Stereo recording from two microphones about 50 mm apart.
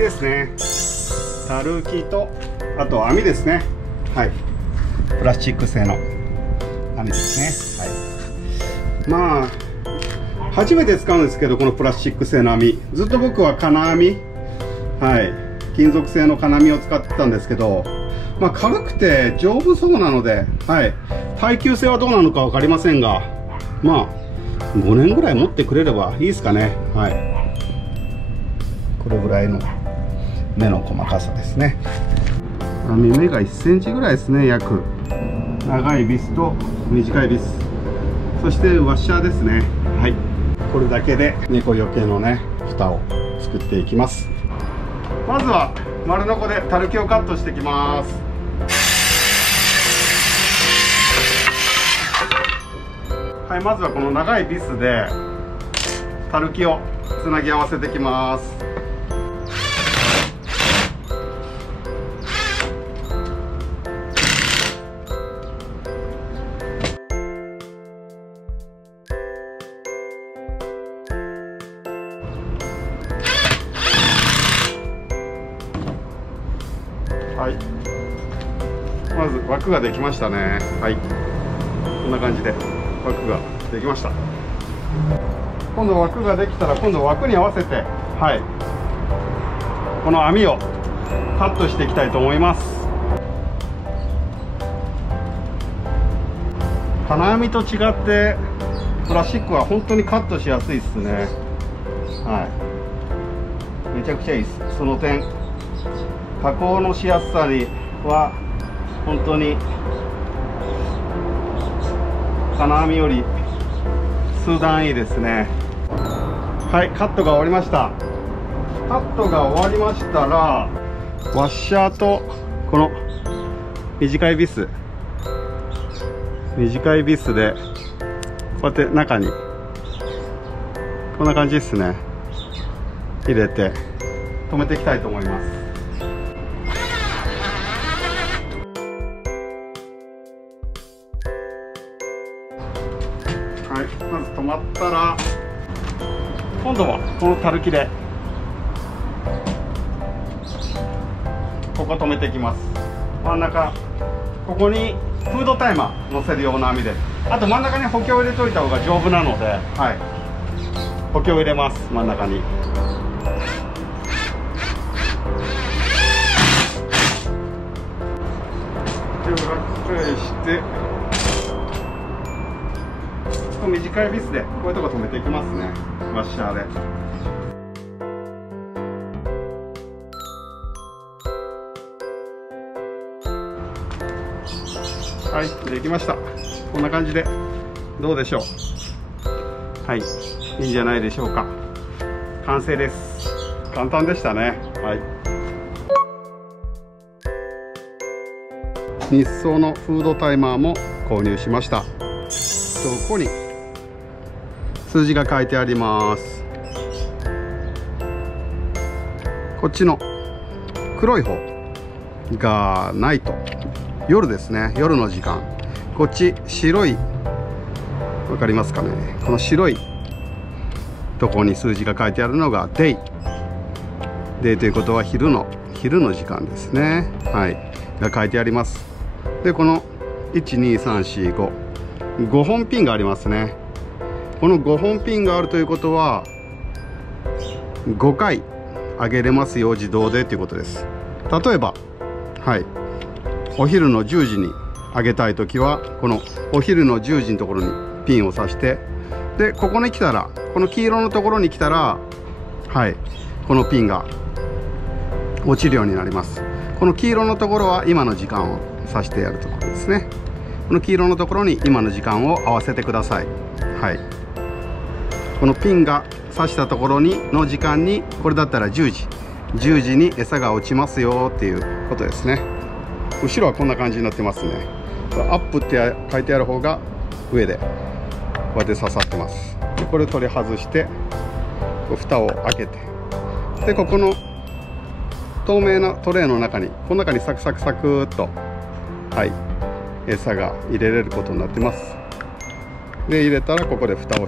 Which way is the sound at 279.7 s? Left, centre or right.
Left.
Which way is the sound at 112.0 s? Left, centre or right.
Centre.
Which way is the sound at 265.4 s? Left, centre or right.
Centre.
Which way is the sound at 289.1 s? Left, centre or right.
Centre.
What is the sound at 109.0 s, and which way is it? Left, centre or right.
Speech, centre.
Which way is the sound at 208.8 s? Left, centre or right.
Centre.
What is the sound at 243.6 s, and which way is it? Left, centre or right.
Speech, centre.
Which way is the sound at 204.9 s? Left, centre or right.
Centre.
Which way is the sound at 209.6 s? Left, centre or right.
Centre.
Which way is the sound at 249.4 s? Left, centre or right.
Centre.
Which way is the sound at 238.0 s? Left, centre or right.
Centre.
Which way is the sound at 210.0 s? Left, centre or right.
Centre.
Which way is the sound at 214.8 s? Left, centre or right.
Centre.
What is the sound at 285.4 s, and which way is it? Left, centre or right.
Speech, left.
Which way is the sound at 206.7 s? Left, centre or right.
Centre.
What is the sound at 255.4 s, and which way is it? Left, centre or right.
Speech, centre.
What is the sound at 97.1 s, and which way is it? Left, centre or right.
Speech, left.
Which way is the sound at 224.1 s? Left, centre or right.
Centre.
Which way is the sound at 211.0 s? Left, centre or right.
Centre.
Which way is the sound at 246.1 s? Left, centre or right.
Centre.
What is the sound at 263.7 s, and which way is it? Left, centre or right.
Music, centre.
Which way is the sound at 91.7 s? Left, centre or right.
Centre.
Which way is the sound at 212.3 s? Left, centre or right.
Centre.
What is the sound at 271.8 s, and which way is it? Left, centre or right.
Speech, centre.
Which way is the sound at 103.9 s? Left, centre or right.
Centre.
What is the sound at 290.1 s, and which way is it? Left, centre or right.
Speech, centre.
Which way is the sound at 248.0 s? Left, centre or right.
Centre.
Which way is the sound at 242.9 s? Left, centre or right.
Centre.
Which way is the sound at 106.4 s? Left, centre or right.
Centre.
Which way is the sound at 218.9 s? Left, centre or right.
Centre.